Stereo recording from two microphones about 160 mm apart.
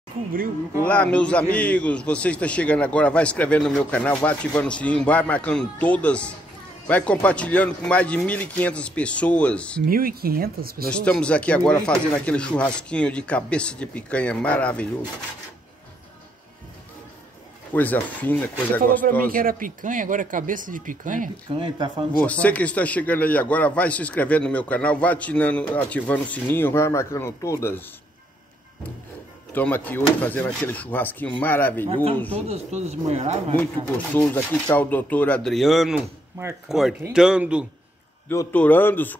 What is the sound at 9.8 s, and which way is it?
Speech, 65° right (ahead or behind).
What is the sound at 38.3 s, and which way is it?
A man's voice, 15° left (ahead or behind).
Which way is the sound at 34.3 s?
10° left (ahead or behind).